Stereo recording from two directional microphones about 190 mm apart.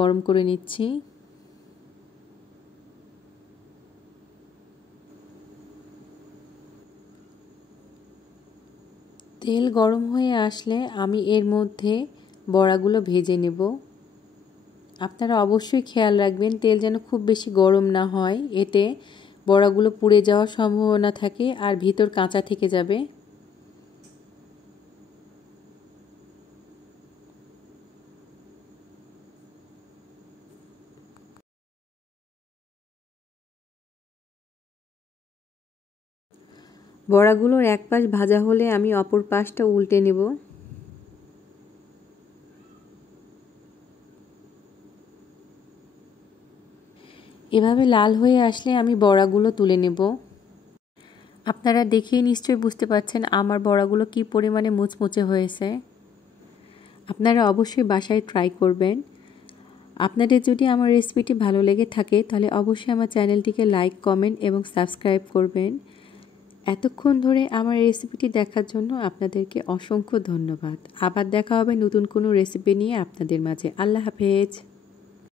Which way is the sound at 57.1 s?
25° left (ahead or behind).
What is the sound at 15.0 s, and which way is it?
Speech, 20° left (ahead or behind).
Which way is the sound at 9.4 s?
25° left (ahead or behind).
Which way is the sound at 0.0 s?
25° left (ahead or behind).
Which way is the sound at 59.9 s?
25° left (ahead or behind).